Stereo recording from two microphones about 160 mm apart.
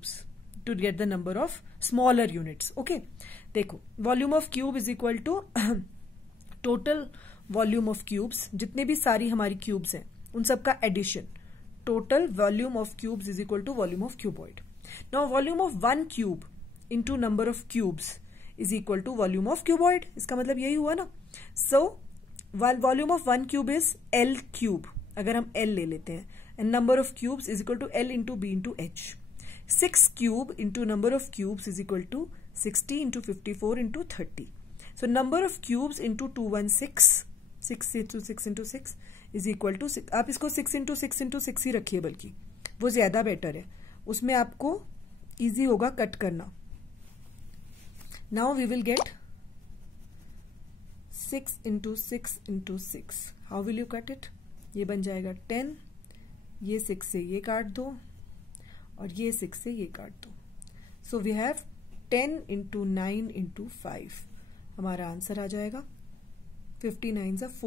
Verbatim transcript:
to get the number of smaller units. Okay, देखो volume of cube is equal to total volume of cubes, जितने भी सारी हमारी cubes हैं उन सबका addition. Total volume of cubes is equal to volume of cuboid. Now volume of one cube into number of cubes is equal to volume of cuboid. इसका मतलब यही हुआ ना. So volume of one cube is L cube, अगर हम L ले लेते हैं, and number of cubes is equal to L into B into H. Six cube into number of cubes is equal to sixty into fifty four into thirty. So number of cubes into two one six, six into six into six is equal to, आप इसको six into six into six ही रखिए, बल्कि वो ज्यादा better है, उसमें आपको easy होगा कट करना. Now we will get six into six into six. How will you cut it? ये बन जाएगा टेन, ये सिक्स से ये काट दो और ये सिक्स से ये काट दो. So we have ten into nine into five, हमारा आंसर आ जाएगा फिफ्टी नाइन सा फोर.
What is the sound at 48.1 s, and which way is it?
Speech, 25° left (ahead or behind).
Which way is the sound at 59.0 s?
25° left (ahead or behind).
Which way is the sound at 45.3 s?
20° left (ahead or behind).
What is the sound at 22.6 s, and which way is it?
A woman's voice, 15° left (ahead or behind).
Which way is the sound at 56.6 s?
25° left (ahead or behind).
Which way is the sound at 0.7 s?
10° left (ahead or behind).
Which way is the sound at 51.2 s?
25° left (ahead or behind).